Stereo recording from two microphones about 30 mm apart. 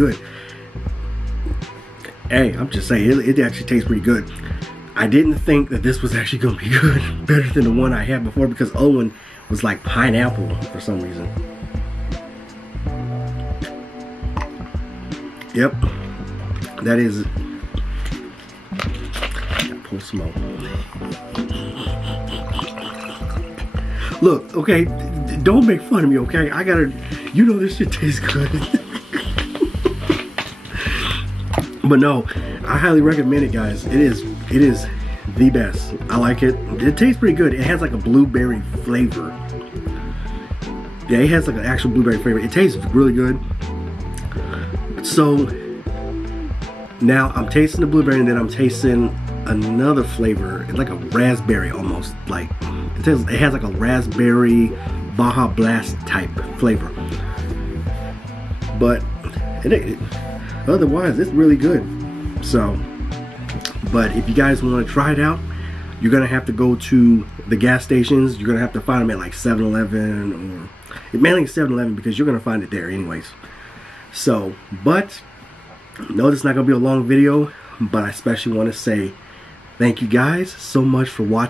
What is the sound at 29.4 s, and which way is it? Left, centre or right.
Music, centre.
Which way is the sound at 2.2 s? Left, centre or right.
Centre.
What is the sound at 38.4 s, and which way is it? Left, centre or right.
Speech, centre.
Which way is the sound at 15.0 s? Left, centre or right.
Centre.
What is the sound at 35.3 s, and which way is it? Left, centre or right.
Speech, centre.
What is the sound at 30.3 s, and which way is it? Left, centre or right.
Music, centre.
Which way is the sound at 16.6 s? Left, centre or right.
Centre.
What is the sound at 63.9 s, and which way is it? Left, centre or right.
Speech, centre.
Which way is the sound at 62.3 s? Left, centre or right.
Centre.